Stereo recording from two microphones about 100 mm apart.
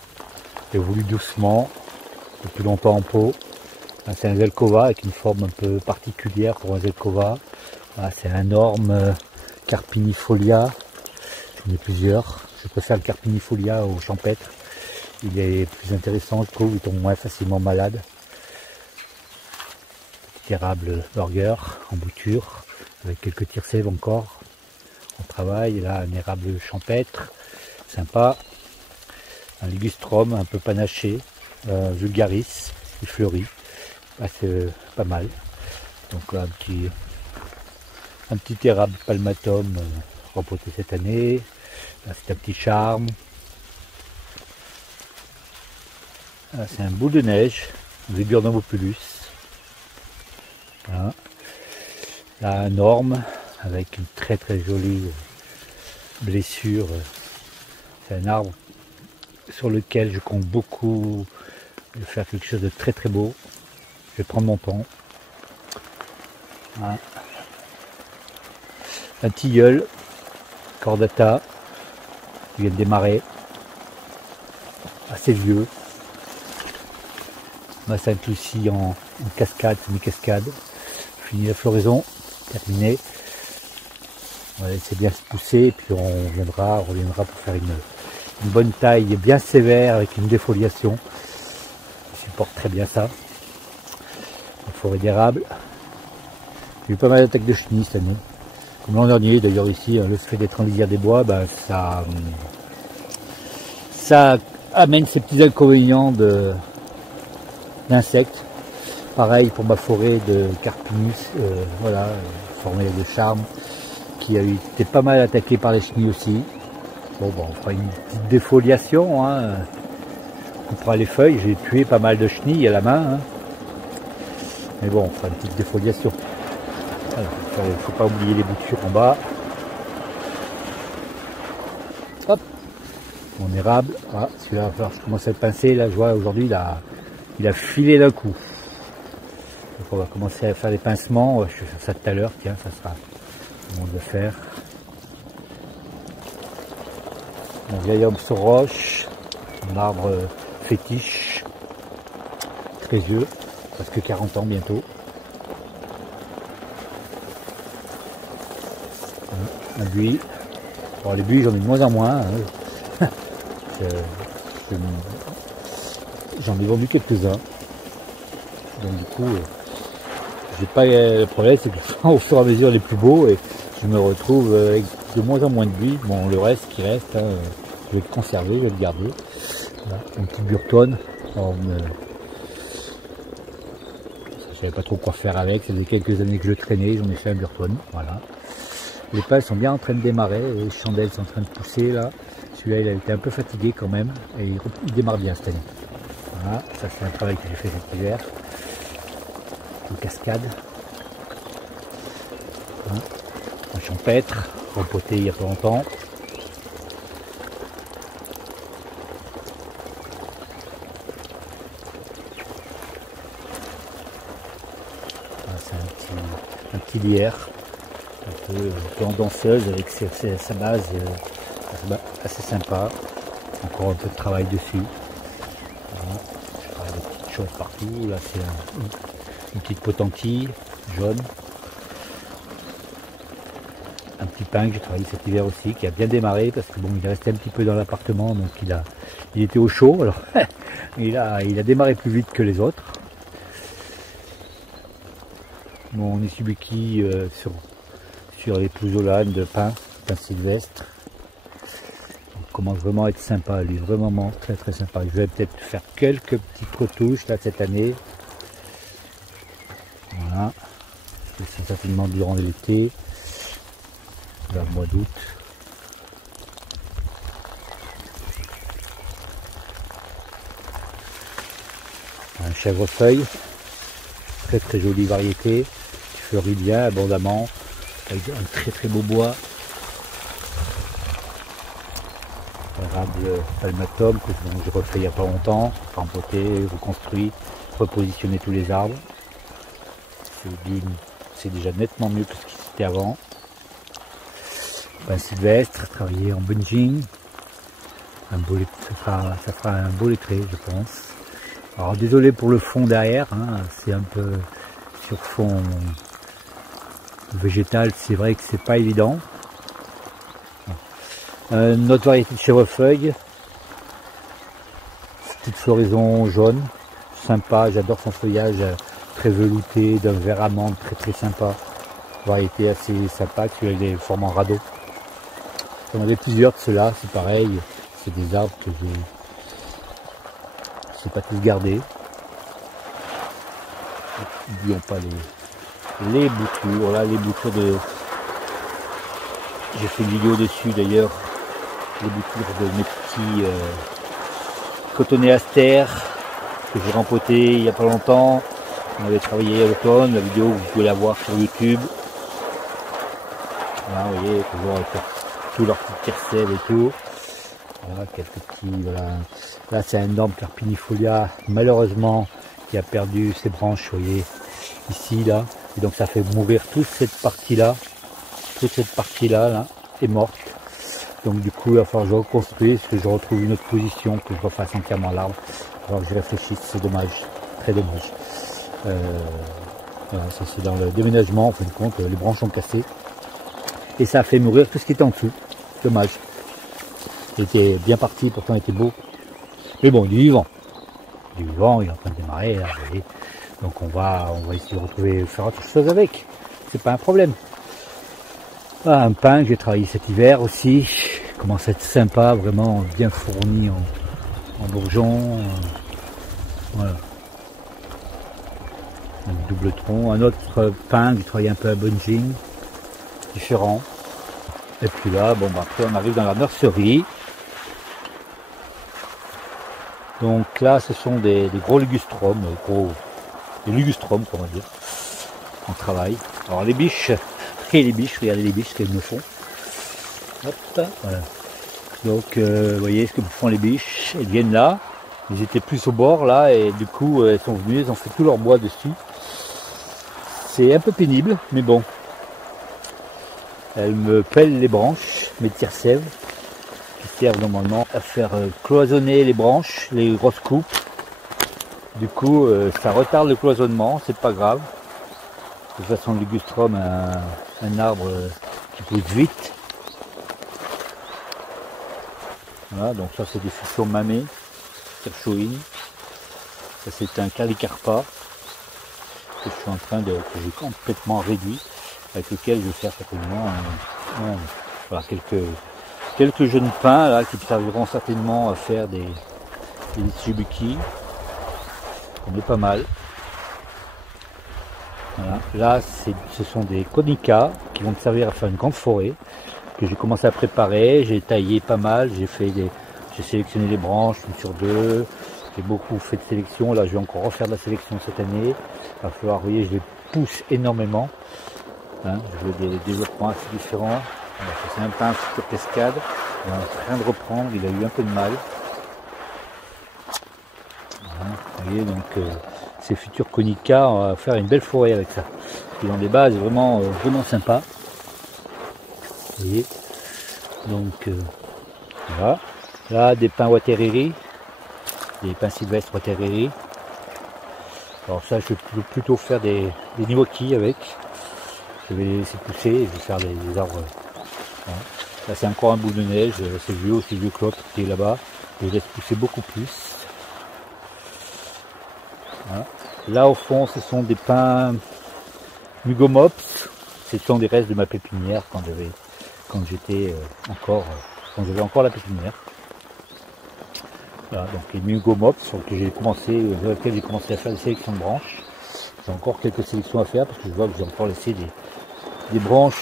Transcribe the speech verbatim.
évolue doucement, depuis longtemps en pot. C'est un Zelkova avec une forme un peu particulière pour un Zelkova. C'est un énorme Carpinifolia, j'en ai plusieurs. Je préfère le Carpinifolia au champêtre. Il est plus intéressant, je trouve, il tombe moins facilement malade. Petit érable burger en bouture, avec quelques tire-sève encore. On travaille, là un érable champêtre, sympa. Un ligustrum un peu panaché, un vulgaris, il fleurit. Ah, c'est pas mal. Donc un petit, un petit érable palmatum euh, rempoté cette année. C'est un petit charme. C'est un boule de neige, un Viburnum-opulus. Voilà. Là un orme avec une très très jolie blessure. C'est un arbre sur lequel je compte beaucoup de faire quelque chose de très très beau. Je vais prendre mon temps. Voilà. Un tilleul, cordata, qui vient de démarrer, assez vieux. Ma Sainte-Lucie en, en cascade, semi-cascade. Fini la floraison, terminé. On va laisser bien se pousser et puis on viendra, on reviendra pour faire une, une bonne taille bien sévère avec une défoliation. Je supporte très bien ça. La forêt d'érable. J'ai eu pas mal d'attaques de chenilles cette année. Comme l'an dernier d'ailleurs ici, le fait d'être en lisière des bois, ben, ça, ça amène ces petits inconvénients de d'insectes. Pareil pour ma forêt de Carpinus, euh, voilà, formée de charme, qui a été pas mal attaquée par les chenilles aussi. Bon, bon on fera une petite défoliation, hein. On coupera les feuilles, j'ai tué pas mal de chenilles à la main, hein. Mais bon, on fera une petite défoliation. Il ne faut pas oublier les boutures en bas. Hop, mon érable, voilà, celui-là va falloir que je commence à le pincer. Là, je vois aujourd'hui, il a, il a filé d'un coup. Donc on va commencer à faire des pincements. Je vais faire ça tout à l'heure, tiens, ça sera le moment de le faire. Mon vieil homme sur roche, mon arbre fétiche, très vieux, presque quarante ans bientôt. Un buis. Alors les buis j'en ai de moins en moins. Hein. J'en ai vendu quelques-uns. Donc du coup, j'ai pas le problème, c'est que au fur et à mesure les plus beaux et je me retrouve avec de moins en moins de buis. Bon, le reste qui reste, hein, je vais le conserver, je vais le garder. Voilà, un petit Burton. Alors, me... je savais pas trop quoi faire avec. Ça faisait quelques années que je le traînais, j'en ai fait un Burton. Voilà. Les pales sont bien en train de démarrer, les chandelles sont en train de pousser là. Celui-là il a été un peu fatigué quand même et il, il démarre bien cette année. Voilà, ça c'est un travail que j'ai fait cet hiver. Une cascade. Voilà. Un champêtre, rempoté il y a pas longtemps. Voilà, c'est un petit, un petit lierre. Un peu, un peu en danseuse avec ses, ses, sa base euh, assez sympa. Encore un peu de travail dessus. Voilà. Je travaille des petites choses partout. Là c'est un, une petite potentille jaune. Un petit pin que j'ai travaillé cet hiver aussi, qui a bien démarré parce que bon, il est resté un petit peu dans l'appartement, donc il a, il était au chaud. Alors il a, il a démarré plus vite que les autres. Mon Isubuki euh, sur sur les pouzzolanes de pin, pin sylvestre. Il commence vraiment à être sympa, lui, vraiment très très sympa. Je vais peut-être faire quelques petites retouches là cette année. Voilà. C'est certainement durant l'été, le mois d'août. Un chèvrefeuille, très très jolie variété, qui fleurit bien abondamment. Avec un très très beau bois. Érable palmatum que j'ai refait il n'y a pas longtemps, rempoté, reconstruit, repositionné tous les arbres. C'est déjà nettement mieux que ce qui était avant. Ben, Sylvestre, travailler en bungeeing. Un beau, ça, fera, ça fera un beau lettré, je pense. Alors désolé pour le fond derrière, hein, c'est un peu sur fond végétal, c'est vrai que c'est pas évident. Euh, notre variété de chèvrefeuille, petite floraison jaune, sympa, j'adore son feuillage très velouté, d'un vert amande très très sympa. Variété assez sympa, qui a des formes en radeau. J'en avais plusieurs de ceux-là, c'est pareil, c'est des arbres que je ne sais pas tous garder. N'oublions pas les, les boutures, là les boutures de... J'ai fait une vidéo dessus d'ailleurs, les boutures de mes petits euh, cotonéastères que j'ai rempoté il n'y a pas longtemps. On avait travaillé à l'automne, la vidéo vous pouvez la voir sur YouTube. Là, vous voyez, toujours avec tous leurs petites tercelles et tout. Voilà, quelques petits, voilà. Là, c'est un orme carpinifolia, malheureusement, qui a perdu ses branches, vous voyez, ici, là. Et donc, ça fait mourir toute cette partie-là. Toute cette partie-là, là, est morte. Donc, du coup, il va falloir que je reconstruise, que je retrouve une autre position, que je refasse entièrement l'arbre. Alors que je réfléchisse, c'est dommage, très dommage. Euh, voilà, ça c'est dans le déménagement, en fin de compte, les branches sont cassées. Et ça a fait mourir tout ce qui était en dessous. Dommage. Il était bien parti, pourtant il était beau. Mais bon, il est vivant. Il est vivant, il est en train de démarrer. Là, vous voyez. Donc on va, on va essayer de retrouver, faire autre chose avec. C'est pas un problème. Ah, un pin que j'ai travaillé cet hiver aussi. Il commence à être sympa, vraiment bien fourni en, en bourgeons. Voilà. Un double tronc. Un autre pin que j'ai travaillé un peu à bungeeing. Différent. Et puis là, bon, bah, après on arrive dans la nurserie. Donc là, ce sont des, des gros ligustromes, gros, des ligustromes, on va dire, en travail. Alors les biches, et les biches, regardez les biches, ce qu'elles me font. Hop, voilà. Donc, euh, vous voyez ce que me font les biches. Elles viennent là. Ils étaient plus au bord là, et du coup, elles sont venues, elles ont fait tout leur bois dessus. C'est un peu pénible, mais bon. Elles me pèlent les branches, mes tire-sèves, qui servent normalement à faire cloisonner les branches, les grosses coupes. Du coup, euh, ça retarde le cloisonnement, c'est pas grave. De toute façon, le ligustrum, un, un arbre qui pousse vite. Voilà, donc ça c'est des fusions mamées, terchoïnes. Ça c'est un calicarpa que je suis en train de, que j'ai complètement réduit, avec lequel je vais faire certainement un, un, voilà, quelques, quelques jeunes pins là, qui serviront certainement à faire des, des Itsubuki. On est pas mal. Voilà. Là, ce sont des conicas qui vont me servir à faire une grande forêt que j'ai commencé à préparer. J'ai taillé pas mal, j'ai fait des, j'ai sélectionné les branches une sur deux. J'ai beaucoup fait de sélection. Là, je vais encore refaire de la sélection cette année. Il va falloir, vous voyez, je les pousse énormément. Hein, je veux des développements assez différents. C'est un pin sur cascade. Il est en train de reprendre. Il a eu un peu de mal. Voilà, vous voyez, donc euh, ces futurs conicas, on va faire une belle forêt avec ça. Ils ont des bases vraiment, euh, vraiment sympas. Vous voyez. Donc euh, voilà. Là, des pins Watereri. Des pins sylvestres Watereri. Alors ça, je vais plutôt faire des, des niwaki avec. Je vais les laisser pousser et je vais faire des, des arbres. Voilà. Là, c'est encore un boule de neige. C'est vieux, aussi vieux que l'autre qui est là-bas. Je laisse pousser beaucoup plus. Voilà. Là, au fond, ce sont des pins Mugomops. Ce sont des restes de ma pépinière quand j'avais, quand j'étais encore, quand j'avais encore la pépinière. Voilà, donc les Mugomops sur lesquels j'ai commencé, sur lesquels j'ai commencé à faire des sélections de branches. J'ai encore quelques sélections à faire parce que je vois que j'ai encore laissé des, des branches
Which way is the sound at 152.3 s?
35° right (ahead or behind).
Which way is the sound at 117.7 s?
30° right (ahead or behind).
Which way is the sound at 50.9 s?
15° right (ahead or behind).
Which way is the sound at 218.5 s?
20° left (ahead or behind).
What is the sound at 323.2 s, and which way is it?
Speech, 25° right (ahead or behind).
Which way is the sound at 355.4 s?
20° right (ahead or behind).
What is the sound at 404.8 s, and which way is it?
Speech, 15° right (ahead or behind).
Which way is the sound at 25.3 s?
15° right (ahead or behind).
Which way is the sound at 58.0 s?
15° right (ahead or behind).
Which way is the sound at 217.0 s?
30° right (ahead or behind).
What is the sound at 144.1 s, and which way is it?
Speech, 25° right (ahead or behind).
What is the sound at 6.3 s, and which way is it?
Speech, 25° right (ahead or behind).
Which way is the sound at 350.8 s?
Centre (ahead or behind).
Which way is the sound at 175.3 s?
50° right (ahead or behind).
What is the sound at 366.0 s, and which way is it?
Speech, 15° right (ahead or behind).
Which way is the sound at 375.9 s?
40° right (ahead or behind).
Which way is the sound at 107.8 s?
45° right (ahead or behind).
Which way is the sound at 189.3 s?
35° right (ahead or behind).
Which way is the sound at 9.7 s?
35° right (ahead or behind).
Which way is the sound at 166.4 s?
50° right (ahead or behind).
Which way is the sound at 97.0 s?
40° right (ahead or behind).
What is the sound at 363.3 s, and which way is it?
Speech, 10° right (ahead or behind).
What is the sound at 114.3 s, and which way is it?
Speech, 30° right (ahead or behind).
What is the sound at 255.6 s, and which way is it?
Speech, 10° right (ahead or behind).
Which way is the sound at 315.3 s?
35° right (ahead or behind).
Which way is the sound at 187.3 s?
55° right (ahead or behind).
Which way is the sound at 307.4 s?
20° right (ahead or behind).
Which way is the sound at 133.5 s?
30° right (ahead or behind).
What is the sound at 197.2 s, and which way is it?
Speech, 20° right (ahead or behind).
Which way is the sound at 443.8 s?
20° right (ahead or behind).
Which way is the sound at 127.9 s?
25° right (ahead or behind).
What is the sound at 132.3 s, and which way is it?
Speech, 40° right (ahead or behind).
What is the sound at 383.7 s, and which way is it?
Speech, 25° right (ahead or behind).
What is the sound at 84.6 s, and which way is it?
Speech, 25° right (ahead or behind).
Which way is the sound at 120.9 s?
15° right (ahead or behind).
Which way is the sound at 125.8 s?
40° right (ahead or behind).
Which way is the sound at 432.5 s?
5° left (ahead or behind).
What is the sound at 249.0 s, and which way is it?
Speech, 30° right (ahead or behind).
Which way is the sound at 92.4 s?
25° right (ahead or behind).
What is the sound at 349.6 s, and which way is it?
Speech, 10° right (ahead or behind).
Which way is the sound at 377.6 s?
30° right (ahead or behind).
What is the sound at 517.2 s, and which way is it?
Speech, 15° left (ahead or behind).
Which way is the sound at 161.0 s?
35° right (ahead or behind).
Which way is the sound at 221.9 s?
15° left (ahead or behind).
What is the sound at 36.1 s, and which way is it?
Speech, 15° right (ahead or behind).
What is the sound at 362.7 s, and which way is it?
Speech, 20° right (ahead or behind).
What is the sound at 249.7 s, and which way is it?
Speech, 45° right (ahead or behind).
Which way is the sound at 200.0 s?
30° right (ahead or behind).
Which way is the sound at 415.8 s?
10° right (ahead or behind).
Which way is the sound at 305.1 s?
25° right (ahead or behind).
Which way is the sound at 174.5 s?
35° right (ahead or behind).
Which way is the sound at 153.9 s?
40° right (ahead or behind).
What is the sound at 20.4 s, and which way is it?
Speech, 25° right (ahead or behind).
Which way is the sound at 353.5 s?
5° right (ahead or behind).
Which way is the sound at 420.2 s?
Centre (ahead or behind).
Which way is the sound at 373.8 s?
15° right (ahead or behind).